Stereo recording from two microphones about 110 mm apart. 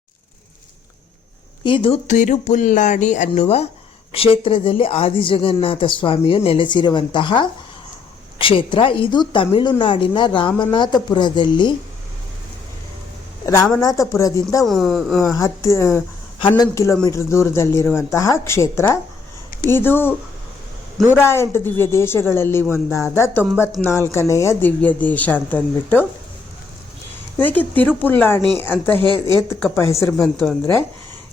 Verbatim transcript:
ಇದು ತಿರುಪುಲ್ಲಾನಿ ಅನ್ನುವ ಕ್ಷೇತ್ರದಲ್ಲಿ ಆದಿಜಗನ್ನಾಥ ಸ್ವಾಮಿಯು ನೆಲೆಸಿರುವಂತಹ ಕ್ಷೇತ್ರ. ಇದು ತಮಿಳುನಾಡಿನ ರಾಮನಾಥಪುರದಲ್ಲಿ ರಾಮನಾಥಪುರದಿಂದ ಹತ್ತು ಹನ್ನೊಂದು ಕಿಲೋಮೀಟರ್ ದೂರದಲ್ಲಿರುವಂತಹ ಕ್ಷೇತ್ರ. ಇದು ನೂರ ಎಂಟು ದಿವ್ಯ ದೇಶಗಳಲ್ಲಿ ಒಂದಾದ ತೊಂಬತ್ನಾಲ್ಕನೆಯ ದಿವ್ಯ ದೇಶ ಅಂತಂದ್ಬಿಟ್ಟು ಇದಕ್ಕೆ ತಿರುಪುಲ್ಲಾನಿ ಅಂತ ಹೇ ಏತಕ್ಕಪ್ಪ ಹೆಸರು ಬಂತು ಅಂದರೆ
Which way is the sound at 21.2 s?
25° left (ahead or behind).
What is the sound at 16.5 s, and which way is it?
A woman's voice, 30° left (ahead or behind).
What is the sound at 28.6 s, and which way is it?
A woman's voice, 15° left (ahead or behind).